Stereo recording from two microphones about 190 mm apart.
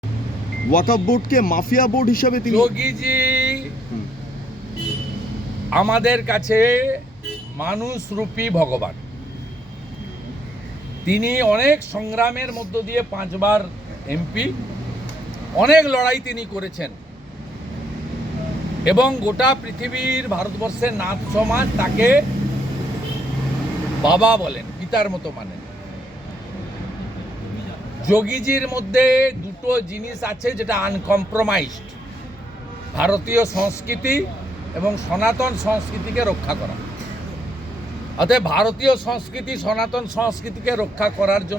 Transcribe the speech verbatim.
ওয়াকফ বোর্ডকে mafia board হিসেবে তিনি যোগীজি আমাদের কাছে মানুষরূপী ভগবান। তিনি অনেক সংগ্রামের মধ্য দিয়ে পাঁচবার এমপি, অনেক লড়াই তিনি করেছেন এবং গোটা পৃথিবীর ভারতবর্ষের নাথ সমাজ তাকে বাবা বলেন, পিতার মতো মানেন। যোগীজির মধ্যে দুটো জিনিস আছে যেটা আনকম্প্রোমাইজড, ভারতীয় সংস্কৃতি এবং সনাতন সংস্কৃতিকে রক্ষা করা। অতএব ভারতীয় সংস্কৃতি সনাতন সংস্কৃতিকে রক্ষা করার জন্য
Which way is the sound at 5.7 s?
5° right (ahead or behind).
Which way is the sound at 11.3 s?
10° right (ahead or behind).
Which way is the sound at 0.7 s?
50° left (ahead or behind).